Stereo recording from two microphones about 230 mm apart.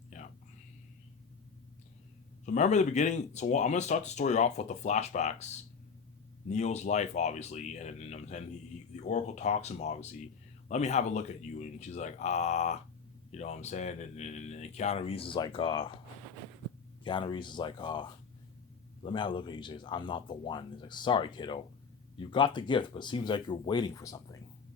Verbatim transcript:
Yeah. So remember the beginning. So I'm gonna start the story off with the flashbacks, Neo's life, obviously, and and, and he, he, the Oracle talks to him, obviously. Let me have a look at you, and she's like, ah, you know what I'm saying, and, and, and Keanu Reeves is like, uh, Keanu Reeves is like, uh, let me have a look at you. He says, I'm not the one. He's like, sorry, kiddo, you've got the gift, but it seems like you're waiting for something.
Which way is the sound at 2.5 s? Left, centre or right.
Left.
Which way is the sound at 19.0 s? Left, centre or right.
Left.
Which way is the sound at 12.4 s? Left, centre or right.
Left.